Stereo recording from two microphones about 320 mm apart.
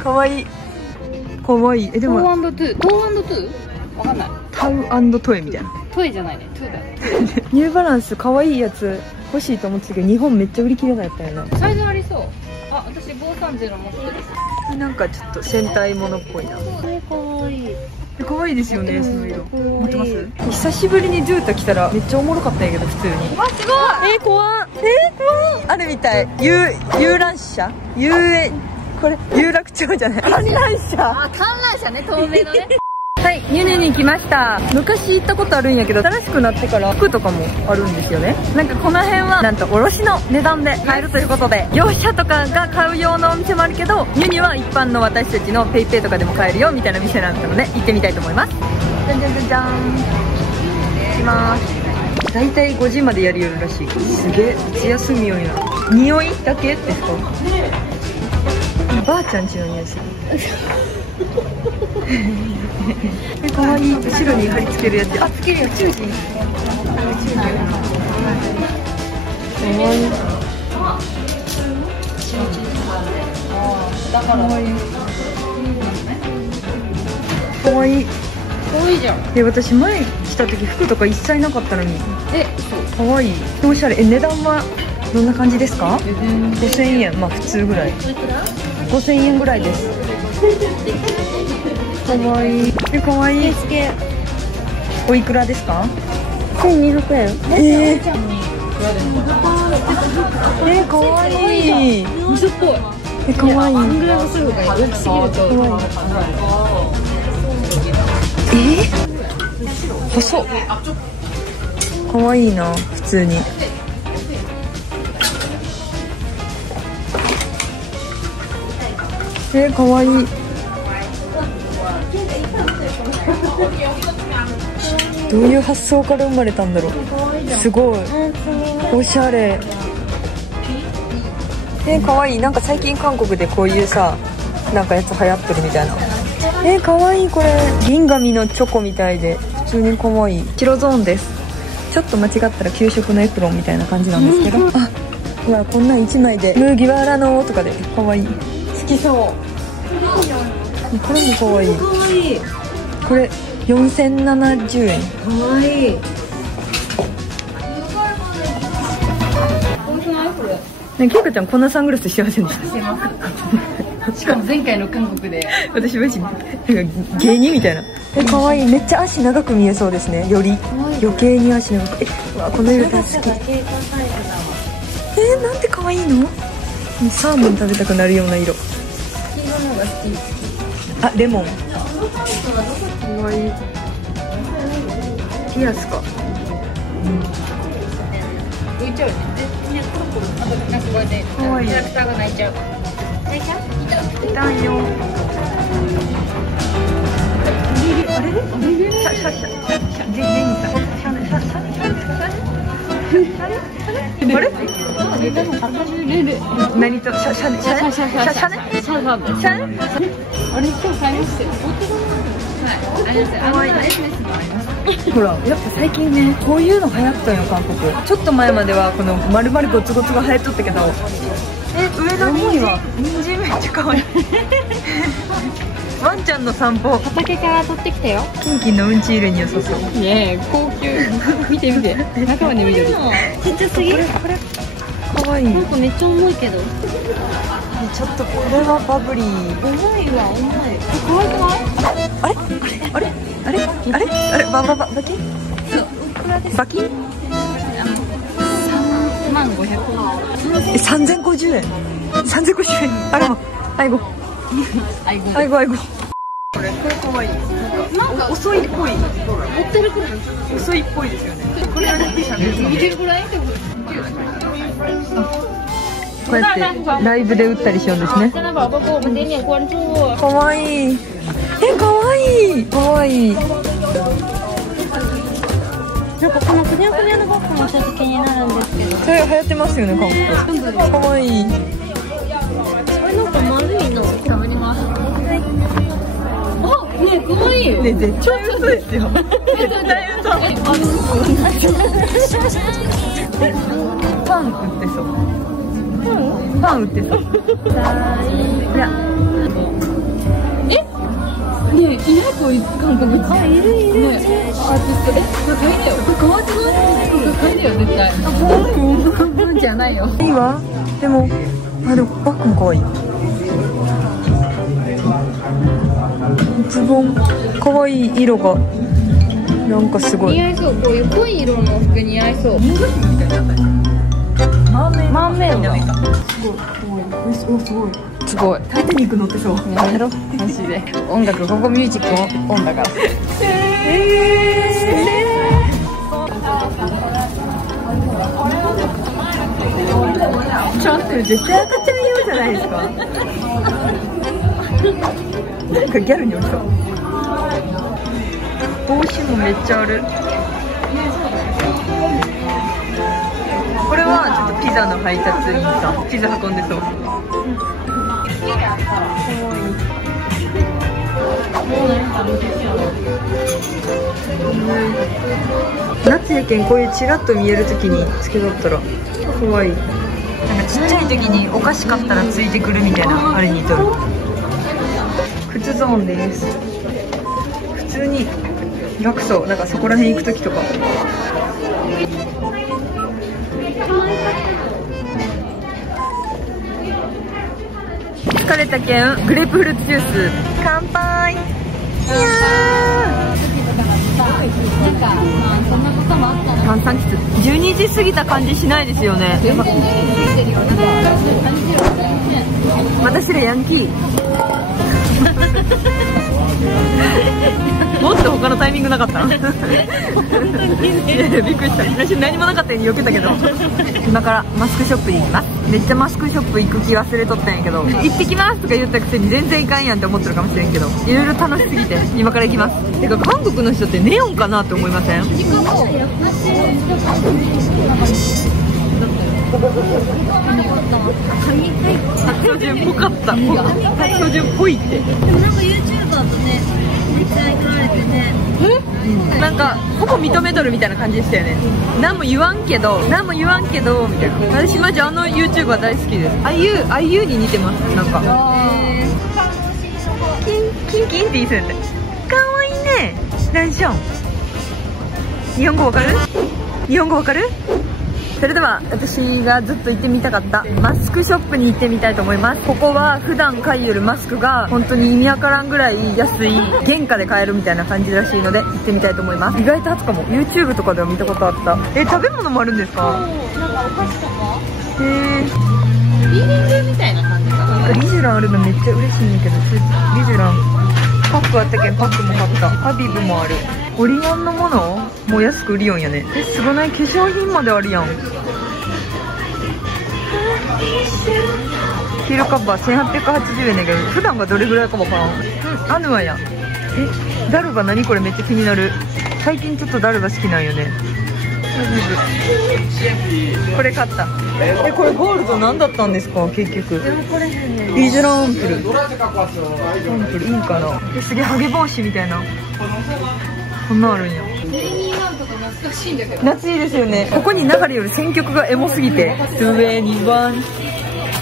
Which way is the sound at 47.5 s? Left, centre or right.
Centre.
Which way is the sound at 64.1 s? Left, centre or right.
Centre.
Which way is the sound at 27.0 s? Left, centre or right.
Centre.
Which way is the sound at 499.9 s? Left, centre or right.
Centre.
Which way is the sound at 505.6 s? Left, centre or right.
Centre.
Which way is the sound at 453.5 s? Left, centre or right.
Centre.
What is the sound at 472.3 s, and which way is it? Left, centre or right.
Speech, centre.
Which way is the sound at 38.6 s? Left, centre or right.
Centre.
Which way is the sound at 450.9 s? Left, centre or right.
Centre.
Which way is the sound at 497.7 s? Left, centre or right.
Centre.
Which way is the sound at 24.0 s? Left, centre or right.
Centre.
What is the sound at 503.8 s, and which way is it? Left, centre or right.
A woman's voice, centre.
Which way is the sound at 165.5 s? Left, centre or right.
Centre.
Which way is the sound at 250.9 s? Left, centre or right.
Centre.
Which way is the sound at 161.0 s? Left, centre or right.
Centre.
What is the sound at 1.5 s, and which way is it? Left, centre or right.
Speech, centre.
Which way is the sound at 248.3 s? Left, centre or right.
Centre.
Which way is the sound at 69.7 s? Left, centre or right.
Centre.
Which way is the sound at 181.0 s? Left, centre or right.
Centre.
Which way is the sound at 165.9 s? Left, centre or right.
Centre.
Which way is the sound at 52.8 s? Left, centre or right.
Centre.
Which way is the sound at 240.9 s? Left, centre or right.
Centre.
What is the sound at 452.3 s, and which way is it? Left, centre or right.
Child singing, centre.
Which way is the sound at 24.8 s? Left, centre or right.
Centre.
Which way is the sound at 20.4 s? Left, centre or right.
Centre.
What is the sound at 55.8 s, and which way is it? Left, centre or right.
Speech, centre.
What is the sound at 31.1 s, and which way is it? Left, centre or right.
A woman's voice, centre.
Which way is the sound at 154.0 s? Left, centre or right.
Centre.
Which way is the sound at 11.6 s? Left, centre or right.
Left.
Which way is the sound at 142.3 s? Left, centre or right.
Centre.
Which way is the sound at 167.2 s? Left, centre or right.
Centre.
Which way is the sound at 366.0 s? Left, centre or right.
Centre.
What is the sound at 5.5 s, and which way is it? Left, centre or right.
Speech, centre.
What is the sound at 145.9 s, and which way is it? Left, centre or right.
Speech, centre.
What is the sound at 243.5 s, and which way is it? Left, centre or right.
Speech, centre.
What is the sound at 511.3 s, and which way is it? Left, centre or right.
A woman's voice, centre.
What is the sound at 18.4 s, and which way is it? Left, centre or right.
Speech, centre.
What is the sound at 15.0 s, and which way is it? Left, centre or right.
Speech, centre.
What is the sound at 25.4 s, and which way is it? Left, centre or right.
Music, centre.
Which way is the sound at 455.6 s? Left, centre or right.
Centre.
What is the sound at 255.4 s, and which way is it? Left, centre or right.
Speech, centre.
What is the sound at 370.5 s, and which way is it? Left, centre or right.
Speech, centre.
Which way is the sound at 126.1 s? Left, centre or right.
Centre.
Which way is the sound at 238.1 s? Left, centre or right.
Centre.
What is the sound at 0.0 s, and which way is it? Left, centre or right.
Speech, centre.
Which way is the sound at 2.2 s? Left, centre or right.
Left.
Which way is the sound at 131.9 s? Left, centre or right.
Centre.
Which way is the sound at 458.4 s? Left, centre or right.
Centre.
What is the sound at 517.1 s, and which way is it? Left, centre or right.
A woman's voice, centre.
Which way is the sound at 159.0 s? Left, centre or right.
Centre.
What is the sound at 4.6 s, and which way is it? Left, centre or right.
Speech, centre.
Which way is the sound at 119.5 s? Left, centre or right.
Centre.